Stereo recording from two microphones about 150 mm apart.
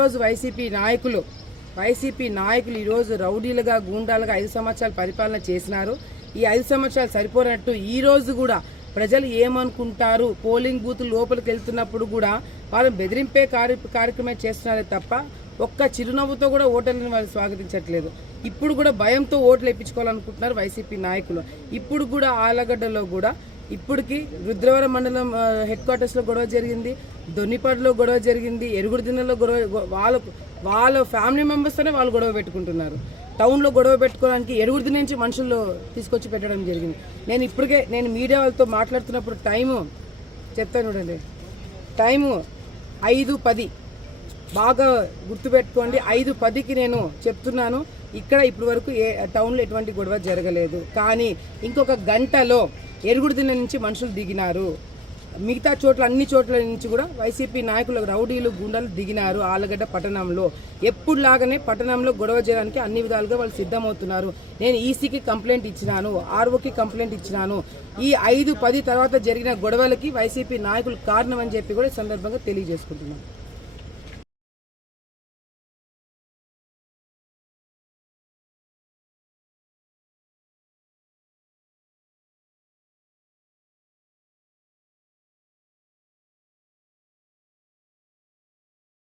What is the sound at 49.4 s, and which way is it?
Speech, 35° right (ahead or behind).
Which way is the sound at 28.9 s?
45° right (ahead or behind).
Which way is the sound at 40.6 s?
35° right (ahead or behind).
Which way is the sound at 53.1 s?
35° right (ahead or behind).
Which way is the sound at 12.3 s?
40° right (ahead or behind).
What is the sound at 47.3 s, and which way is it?
Speech, 40° right (ahead or behind).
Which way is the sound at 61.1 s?
40° right (ahead or behind).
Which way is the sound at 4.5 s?
40° right (ahead or behind).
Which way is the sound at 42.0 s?
35° right (ahead or behind).